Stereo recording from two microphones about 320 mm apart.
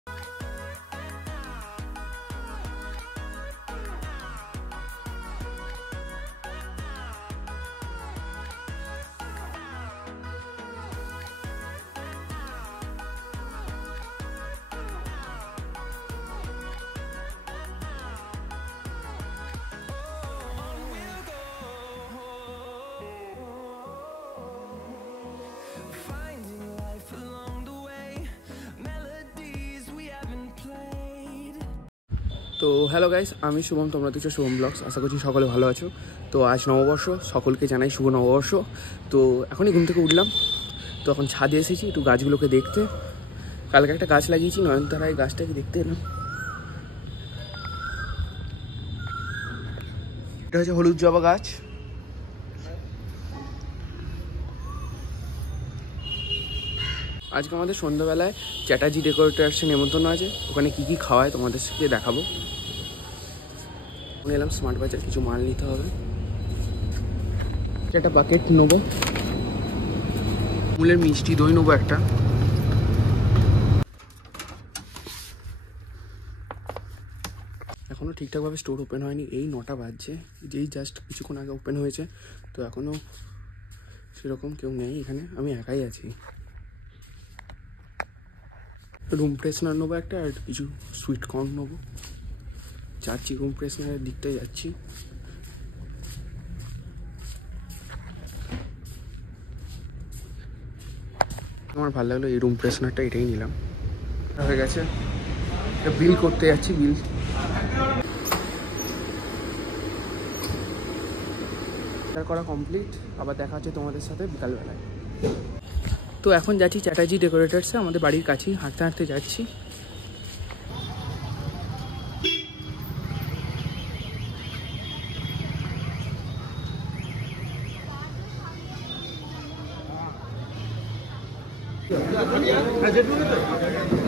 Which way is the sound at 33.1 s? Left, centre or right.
Centre.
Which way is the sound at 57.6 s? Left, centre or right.
Centre.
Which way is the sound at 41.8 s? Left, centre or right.
Centre.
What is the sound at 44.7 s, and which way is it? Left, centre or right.
Speech, centre.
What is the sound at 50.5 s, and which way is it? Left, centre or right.
Speech, centre.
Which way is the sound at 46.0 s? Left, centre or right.
Centre.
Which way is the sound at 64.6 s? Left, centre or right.
Centre.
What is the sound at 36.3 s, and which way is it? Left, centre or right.
Speech, centre.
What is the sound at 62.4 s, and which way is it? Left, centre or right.
Vehicle, centre.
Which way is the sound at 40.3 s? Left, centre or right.
Centre.